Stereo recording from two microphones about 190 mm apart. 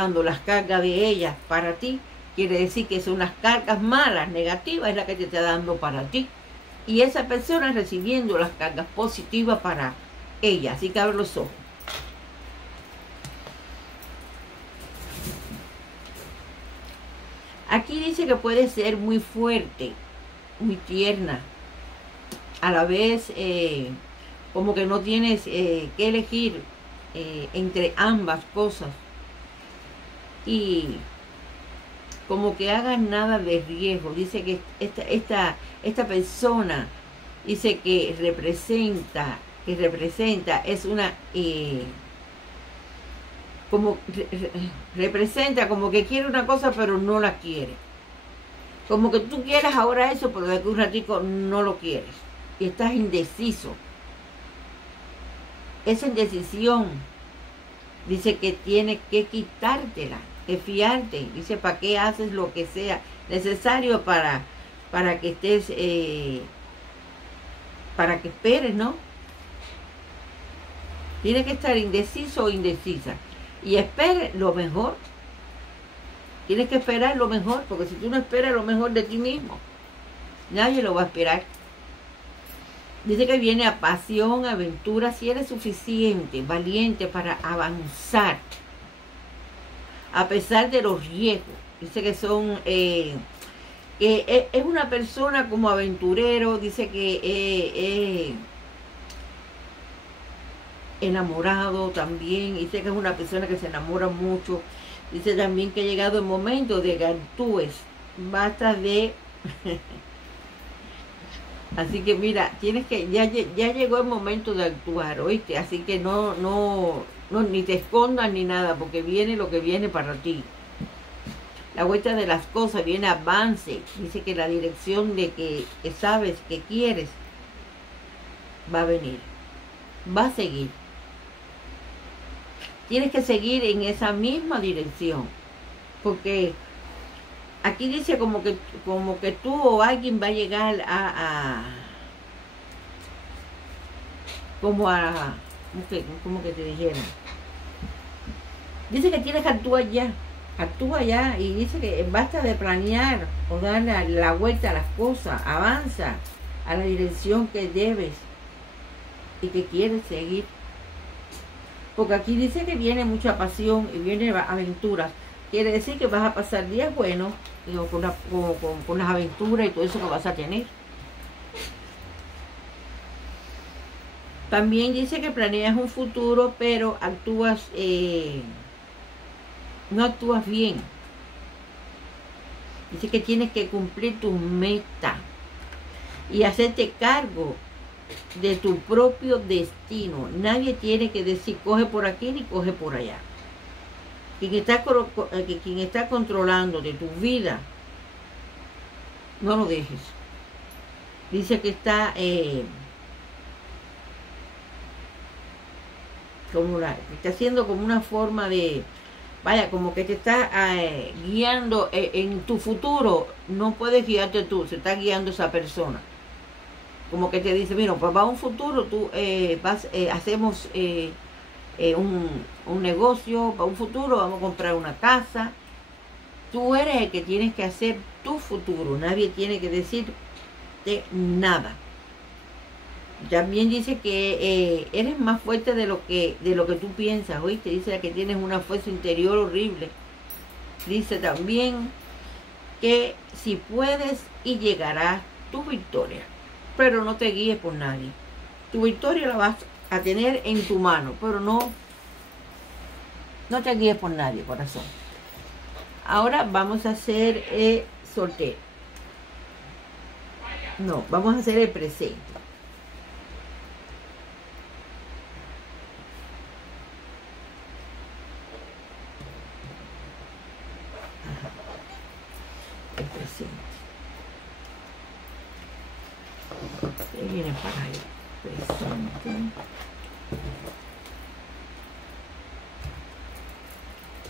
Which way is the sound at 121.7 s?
Centre (ahead or behind).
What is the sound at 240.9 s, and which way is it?
Speech, 5° left (ahead or behind).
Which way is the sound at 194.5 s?
Centre (ahead or behind).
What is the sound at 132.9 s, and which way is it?
Speech, centre (ahead or behind).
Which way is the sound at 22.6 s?
Centre (ahead or behind).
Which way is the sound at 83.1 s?
Centre (ahead or behind).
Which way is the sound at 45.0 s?
Centre (ahead or behind).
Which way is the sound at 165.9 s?
10° right (ahead or behind).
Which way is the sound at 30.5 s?
Centre (ahead or behind).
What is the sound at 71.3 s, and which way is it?
Speech, centre (ahead or behind).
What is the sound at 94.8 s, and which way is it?
A woman's voice, centre (ahead or behind).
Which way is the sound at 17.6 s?
Centre (ahead or behind).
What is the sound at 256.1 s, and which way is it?
Speech, centre (ahead or behind).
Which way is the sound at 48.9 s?
Centre (ahead or behind).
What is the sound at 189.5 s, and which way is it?
A woman's voice, centre (ahead or behind).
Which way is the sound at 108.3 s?
Centre (ahead or behind).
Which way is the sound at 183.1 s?
Centre (ahead or behind).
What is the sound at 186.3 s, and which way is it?
Speech, centre (ahead or behind).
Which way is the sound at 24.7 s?
Centre (ahead or behind).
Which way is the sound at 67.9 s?
Centre (ahead or behind).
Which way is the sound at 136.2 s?
Centre (ahead or behind).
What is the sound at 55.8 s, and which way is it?
A woman's voice, centre (ahead or behind).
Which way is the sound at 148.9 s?
5° right (ahead or behind).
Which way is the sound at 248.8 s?
5° left (ahead or behind).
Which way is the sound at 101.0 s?
Centre (ahead or behind).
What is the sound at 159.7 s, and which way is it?
Speech, 10° right (ahead or behind).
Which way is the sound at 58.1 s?
Centre (ahead or behind).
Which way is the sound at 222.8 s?
5° left (ahead or behind).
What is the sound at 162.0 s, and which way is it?
Speech, 10° right (ahead or behind).